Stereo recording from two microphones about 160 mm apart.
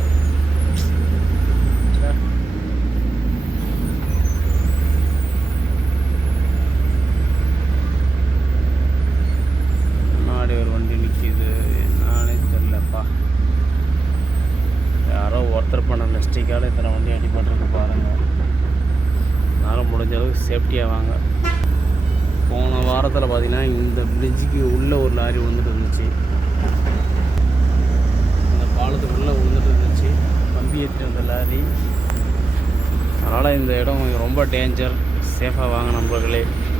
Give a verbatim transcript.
முன்னாடி ஒரு வண்டி நிற்கிது, என்னானே தெரிலப்பா. யாரோ ஒருத்தர் பண்ண மிஸ்டேக்கால் இத்தனை வண்டி அடிபட்டுருக்கு பாருங்கள். அதனால் முடிஞ்ச அளவுக்கு சேஃப்டியாக வாங்க. போன வாரத்தில் பார்த்திங்கன்னா இந்த பிரிட்ஜுக்கு உள்ளே ஒரு லாரி விழுந்துட்டு இருந்துச்சு. இந்த பாலத்துக்கு உள்ளே விழுந்துட்டு இருந்துச்சு கம்பி ஏற்றிட்டு வந்த லாரி. அதனால் இந்த இடம் ரொம்ப டேஞ்சர். சேஃபாக வாங்க நண்பர்களே.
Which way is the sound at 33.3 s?
15° left (ahead or behind).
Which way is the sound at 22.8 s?
10° left (ahead or behind).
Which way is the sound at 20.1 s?
10° left (ahead or behind).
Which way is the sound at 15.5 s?
10° left (ahead or behind).